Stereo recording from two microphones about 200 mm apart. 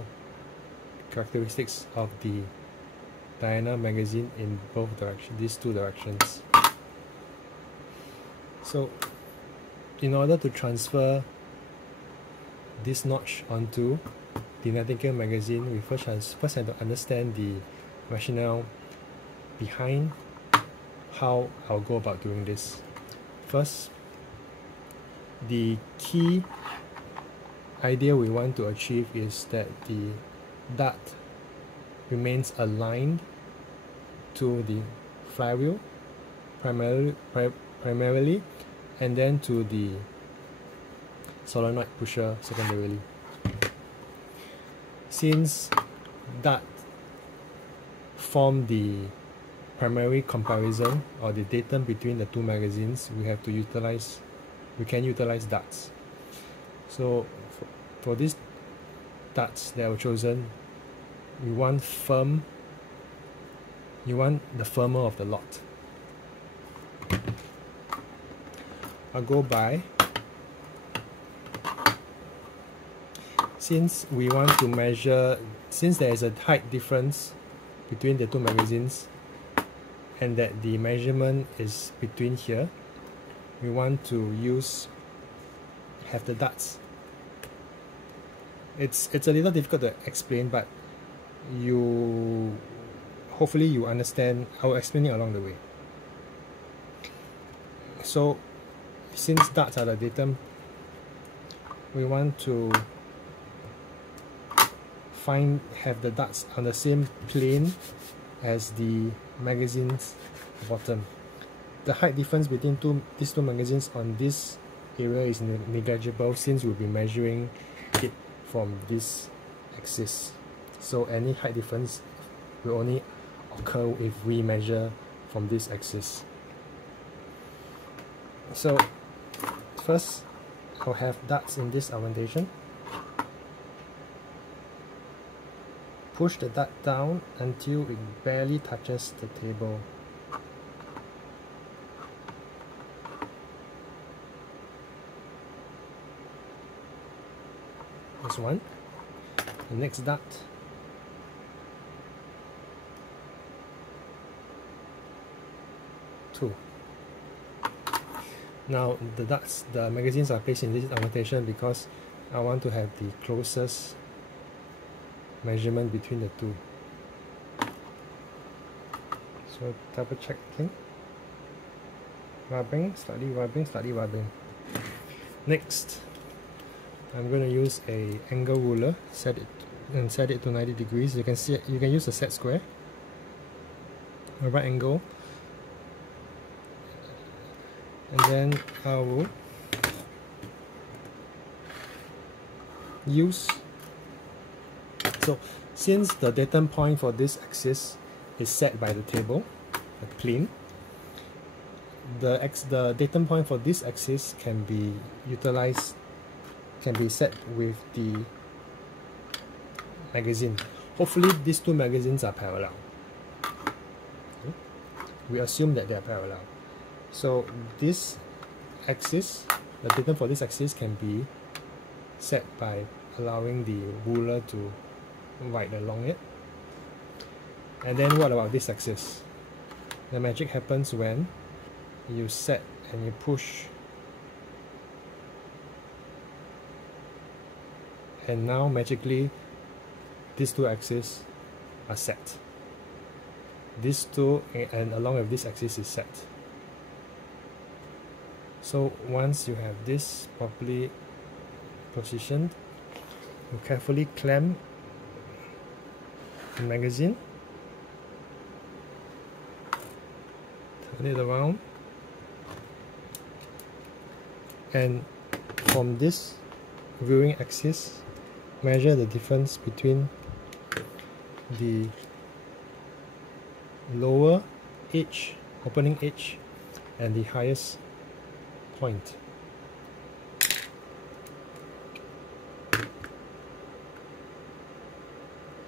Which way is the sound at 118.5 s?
25° left (ahead or behind).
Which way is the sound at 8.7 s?
30° left (ahead or behind).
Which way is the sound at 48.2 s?
30° left (ahead or behind).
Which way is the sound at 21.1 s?
35° left (ahead or behind).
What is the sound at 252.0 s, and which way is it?
Speech, 35° left (ahead or behind).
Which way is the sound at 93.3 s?
35° left (ahead or behind).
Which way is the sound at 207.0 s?
25° left (ahead or behind).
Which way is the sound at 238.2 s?
35° left (ahead or behind).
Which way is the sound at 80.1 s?
35° left (ahead or behind).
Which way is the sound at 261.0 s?
35° left (ahead or behind).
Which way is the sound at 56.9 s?
35° left (ahead or behind).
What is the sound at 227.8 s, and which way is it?
Speech, 35° left (ahead or behind).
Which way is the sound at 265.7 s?
20° left (ahead or behind).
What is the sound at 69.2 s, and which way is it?
Speech, 35° left (ahead or behind).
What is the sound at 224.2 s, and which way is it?
Speech, 35° left (ahead or behind).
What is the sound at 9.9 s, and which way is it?
Speech, 35° left (ahead or behind).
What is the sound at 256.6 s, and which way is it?
Speech, 45° left (ahead or behind).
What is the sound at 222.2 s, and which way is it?
Speech, 30° left (ahead or behind).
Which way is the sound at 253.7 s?
45° left (ahead or behind).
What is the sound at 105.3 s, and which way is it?
Speech, 30° left (ahead or behind).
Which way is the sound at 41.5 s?
30° left (ahead or behind).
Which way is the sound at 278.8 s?
30° left (ahead or behind).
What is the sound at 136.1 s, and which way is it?
Speech, 20° left (ahead or behind).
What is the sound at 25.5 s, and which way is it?
Speech, 30° left (ahead or behind).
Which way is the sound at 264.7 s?
40° left (ahead or behind).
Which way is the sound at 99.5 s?
35° left (ahead or behind).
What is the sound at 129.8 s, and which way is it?
Speech, 25° left (ahead or behind).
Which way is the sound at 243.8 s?
30° left (ahead or behind).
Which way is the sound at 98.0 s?
30° left (ahead or behind).